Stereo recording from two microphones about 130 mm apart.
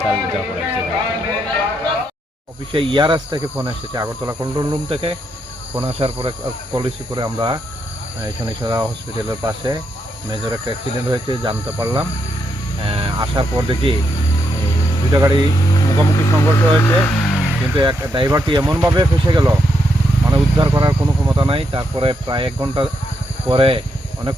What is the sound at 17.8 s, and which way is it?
Speech, 40° right (ahead or behind).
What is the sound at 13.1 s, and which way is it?
Speech, 35° right (ahead or behind).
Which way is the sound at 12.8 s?
45° right (ahead or behind).